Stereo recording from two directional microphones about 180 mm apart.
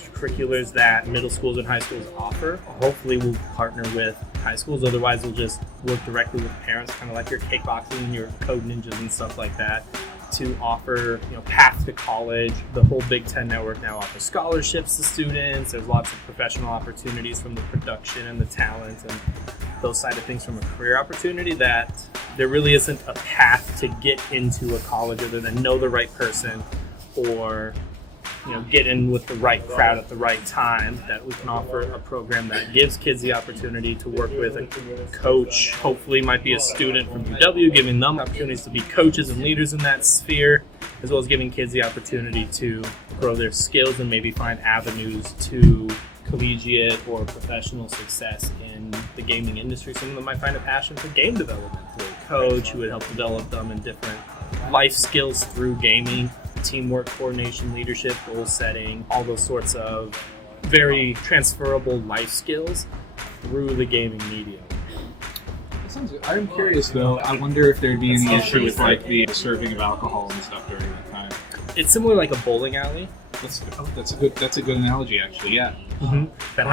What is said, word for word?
extracurriculars that middle schools and high schools offer. Hopefully we'll partner with high schools, otherwise we'll just work directly with parents, kind of like your Cakeboxing and your Code Ninjas and stuff like that, to offer, you know, paths to college. The whole Big Ten Network now offers scholarships to students. There's lots of professional opportunities from the production and the talent and those side of things from a career opportunity, that there really isn't a path to get into a college other than know the right person or, you know, get in with the right crowd at the right time. That we can offer a program that gives kids the opportunity to work with a coach, hopefully might be a student from U W, giving them opportunities to be coaches and leaders in that sphere, as well as giving kids the opportunity to grow their skills and maybe find avenues to collegiate or professional success in the gaming industry. Some of them might find a passion for game development through a coach who would help develop them in different life skills through gaming, teamwork, coordination, leadership, goal setting, all those sorts of very transferable life skills through the gaming medium. That sounds good. I'm curious though, I wonder if there'd be any issue with like the serving of alcohol and stuff during that time. It's similar like a bowling alley. That's, oh, that's a good that's a good analogy actually, yeah. Mm-hmm.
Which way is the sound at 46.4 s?
25° left (ahead or behind).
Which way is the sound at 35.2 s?
15° left (ahead or behind).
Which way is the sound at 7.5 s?
15° left (ahead or behind).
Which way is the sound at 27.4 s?
15° left (ahead or behind).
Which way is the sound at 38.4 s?
10° left (ahead or behind).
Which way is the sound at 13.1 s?
15° left (ahead or behind).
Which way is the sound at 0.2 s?
15° left (ahead or behind).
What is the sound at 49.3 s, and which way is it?
Speech, 15° left (ahead or behind).